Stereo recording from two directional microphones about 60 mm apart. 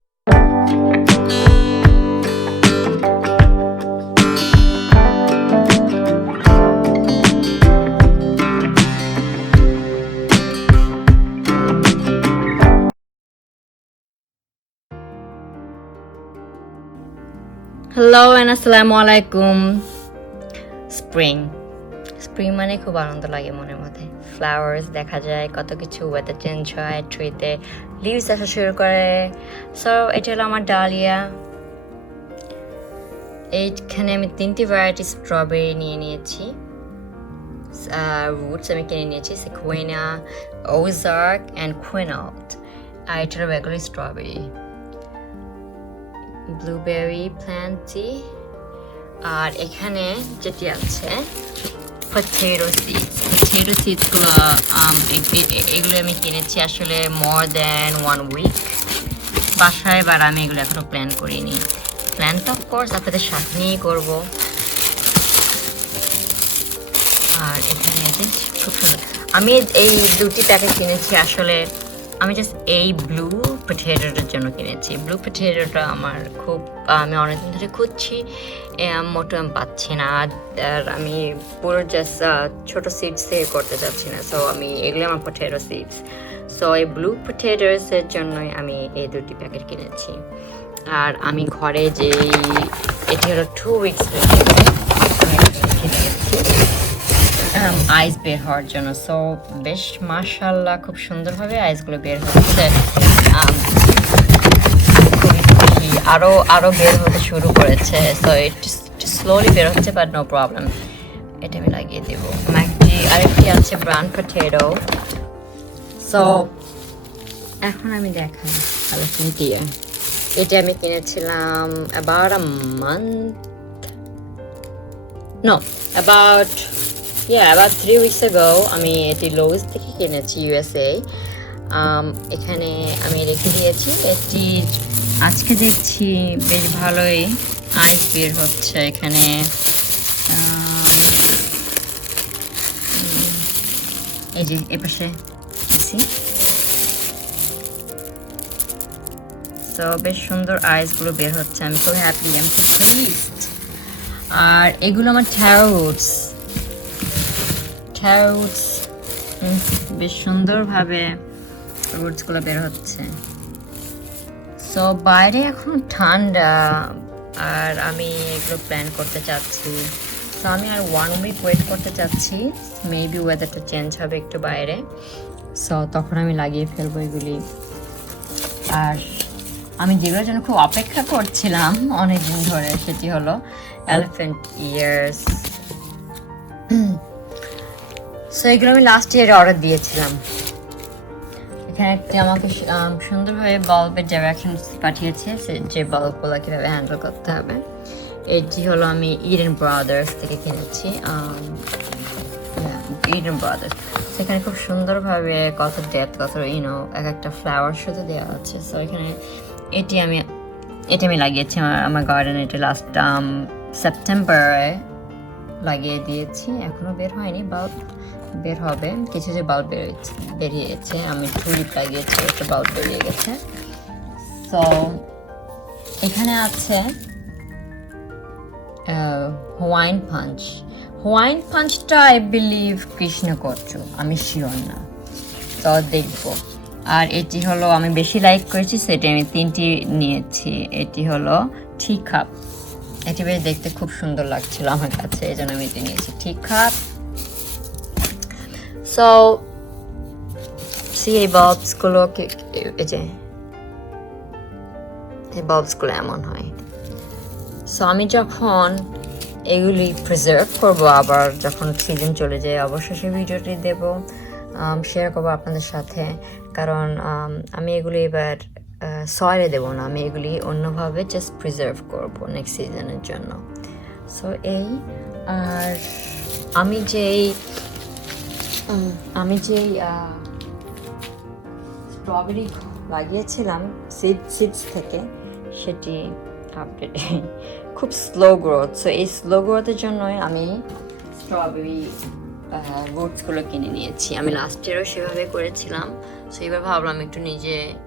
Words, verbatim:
Hello and আসসালামু আলাইকুম। Spring spring মানে খুব আনন্দ লাগে মনের মধ্যে। ফ্লাওয়ার্স দেখা যায়, কত কিছু, ওয়েদার চেঞ্জ হয়, ট্রিতে লিভস আসা শুরু করে। সো এটা হলো আমার ডালিয়া। এইখানে আমি তিনটি ভ্যারাইটি স্ট্রবেরি নিয়ে নিয়েছি। রুটস আমি কিনে নিয়েছি, সেকুইনা, ওজার্ক অ্যান্ড কুইনাল্ট। আর এটা হলো রেগুলার স্ট্রবেরি। ব্লুবেরি প্ল্যান্টটি। আর এখানে যেটি আছে পটেটো সিডস। পটেটো সিডসগুলো এগুলো আমি কিনেছি আসলে মোর দ্যান ওয়ান উইক বাসায়, বা আমি এগুলো এখনও প্ল্যান করিনি। প্ল্যান তো অফকোর্স আপনাদের সাথে নিয়েই করবো। আর এখানে আছে খুব সুন্দর। আমি এই দুটি প্যাকেট কিনেছি আসলে আমি জাস্ট এই ব্লু পটেটোটার জন্য কিনেছি। ব্লু পটেটোটা আমার খুব আমি অনেকদিন ধরে খুঁজছি, মোটো আমি পাচ্ছি না। আর আমি পুরো জাস্ট ছোটো সিডস থেকে করতে চাচ্ছি না। সো আমি এগুলো আমার পটেটো সিডস। সো এই ব্লু পটেটোসের জন্যই আমি এই দুটি প্যাকেট কিনেছি। আর আমি ঘরে যেই এটি হলো টু উইকস আইস বের হওয়ার জন্য। সো বেশ মাশাআল্লাহ খুব সুন্দরভাবে আইসগুলো বের হচ্ছে, খুবই খুশি। আরও আরও বের হতে শুরু করেছে। সো ইট স্লোলি বের হচ্ছে, বাট নো প্রবলেম। এটা আমি লাগিয়ে দেবো। আমার একটি আরেকটি আছে ব্রাউন পটেটো। সো এখন আমি দেখাই কালেকশন কি। এটা আমি কিনেছিলাম about a month know about Yeah, about three weeks ago আমি এটি লোজ থেকে কিনেছি, ইউএসএ। এখানে আমি রেখে দিয়েছি। এটি আজকে দেখছি বেশ ভালোই আইস বের হচ্ছে। এখানে এই যে এপাশে আছি। সো বেশ সুন্দর আইসগুলো বের হচ্ছে। আমি খুব হ্যাপি, আমি খুব প্লিজড। আর এগুলো আমার ট্যারো রুটস। রুটস বেশ সুন্দরভাবে রুটসগুলো বের হচ্ছে। সো বাইরে এখন ঠান্ডা, আর আমি এগুলো প্ল্যান করতে চাচ্ছি। সো আমি আর ওয়ান উইক ওয়েট করতে চাচ্ছি। মেবি ওয়েদারটা চেঞ্জ হবে একটু বাইরে। সো তখন আমি লাগিয়ে ফেলবো এগুলি। আর আমি যেগুলোর জন্য খুব অপেক্ষা করছিলাম অনেকদিন ধরে, সেটি হলো এলিফ্যান্ট ইয়ার্স। সো এগুলো আমি লাস্ট ইয়ারে অর্ডার দিয়েছিলাম। এখানে একটি আমাকে সুন্দরভাবে বাল্বের ডাইরেকশন পাঠিয়েছে, যে বাল্বগুলো কীভাবে হ্যান্ডেল করতে হবে। এটি হলো আমি ইডেন ব্রাদার্স থেকে কিনেছি। ইডেন ব্রাদার্স সেখানে খুব সুন্দরভাবে কত ডেপথ, কত ইউনো এক একটা ফ্লাওয়ার শুধু দেওয়া আছে। সো এখানে এটি আমি এটি আমি লাগিয়েছি আমার আমার গার্ডেনে। এটা লাস্ট সেপ্টেম্বরে লাগিয়ে দিয়েছি, এখনও বের হয়নি। বাল্ব বের হবে, কিছু যে বাল্ব বেরিয়েছে বেরিয়েছে আমি টুলিপ লাগিয়েছি, একটা বাল্ব বেরিয়ে গেছে। সো এখানে আছে when punch. When পাঞ্চটা I believe কৃষ্ণকচু, আমি শিওর না, তো দেখবো। আর এটি হলো আমি বেশি লাইক করেছি, সেটা আমি তিনটি নিয়েছি। এটি হলো টি কাপ। এটি বেশ দেখতে খুব সুন্দর লাগছিল আমার কাছে, এই জন্য আমি এটি নিয়েছি, টি কাপ। সো সি এই বাল্বসগুলো, এই যে এই বাল্বসগুলো এমন হয়। সো আমি যখন এগুলি প্রিজার্ভ করবো, আবার যখন সিজন চলে যায় অবশ্যই সেই ভিডিওটি দেবো, শেয়ার করবো আপনাদের সাথে। কারণ আমি এগুলি এবার সয়েলে দেবো না, আমি এগুলি অন্যভাবে জাস্ট প্রিজার্ভ করবো নেক্সট সিজনের জন্য। সো এই আর আমি যেই আমি যেই স্ট্রবেরি লাগিয়েছিলাম সিড সিডস থেকে, সেটি আপডেট খুব স্লো গ্রোথ। সো এই স্লো গ্রোথের জন্যই আমি স্ট্রবেরি রুটসগুলো কিনে নিয়েছি। আমি লাস্ট ইয়ারও সেভাবে করেছিলাম। সো এবার ভাবলাম একটু নিজে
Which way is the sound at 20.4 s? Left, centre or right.
Centre.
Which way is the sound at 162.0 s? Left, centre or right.
Left.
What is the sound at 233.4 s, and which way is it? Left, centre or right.
Speech, left.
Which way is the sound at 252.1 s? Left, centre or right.
Left.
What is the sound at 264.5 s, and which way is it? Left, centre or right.
Speech, left.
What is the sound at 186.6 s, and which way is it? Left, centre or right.
Speech, left.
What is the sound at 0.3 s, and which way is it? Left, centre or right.
Music, centre.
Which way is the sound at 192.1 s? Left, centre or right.
Right.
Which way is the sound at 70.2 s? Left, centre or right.
Left.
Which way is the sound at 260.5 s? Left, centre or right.
Left.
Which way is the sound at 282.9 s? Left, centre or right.
Right.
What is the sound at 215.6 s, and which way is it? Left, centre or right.
Speech, left.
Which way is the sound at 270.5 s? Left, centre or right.
Left.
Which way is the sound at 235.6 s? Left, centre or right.
Left.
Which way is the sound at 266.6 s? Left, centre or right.
Left.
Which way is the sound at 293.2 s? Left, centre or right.
Right.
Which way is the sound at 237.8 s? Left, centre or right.
Left.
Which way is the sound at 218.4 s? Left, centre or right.
Left.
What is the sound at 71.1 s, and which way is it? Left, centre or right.
Speech, left.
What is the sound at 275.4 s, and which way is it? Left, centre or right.
Music, left.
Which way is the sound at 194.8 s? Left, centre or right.
Left.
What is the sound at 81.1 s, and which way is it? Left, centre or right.
Speech, left.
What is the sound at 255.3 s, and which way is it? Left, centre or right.
Speech, left.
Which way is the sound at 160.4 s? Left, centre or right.
Left.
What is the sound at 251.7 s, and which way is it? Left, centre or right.
Speech, left.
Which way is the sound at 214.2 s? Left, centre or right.
Left.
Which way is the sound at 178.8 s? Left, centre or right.
Right.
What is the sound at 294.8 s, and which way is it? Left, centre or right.
Speech, left.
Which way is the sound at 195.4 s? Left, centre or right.
Centre.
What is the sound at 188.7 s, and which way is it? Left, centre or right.
A woman's voice, left.